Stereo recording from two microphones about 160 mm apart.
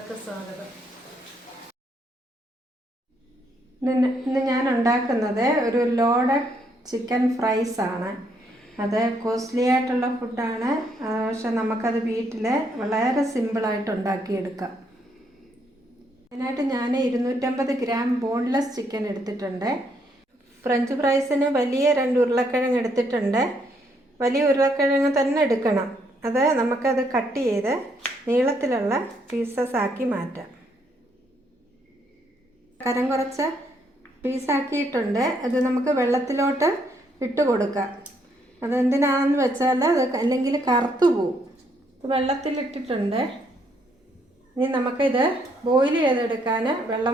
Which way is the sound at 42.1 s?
45° right (ahead or behind).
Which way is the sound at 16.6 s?
25° right (ahead or behind).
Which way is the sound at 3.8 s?
20° right (ahead or behind).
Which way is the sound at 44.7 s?
30° right (ahead or behind).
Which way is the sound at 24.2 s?
15° right (ahead or behind).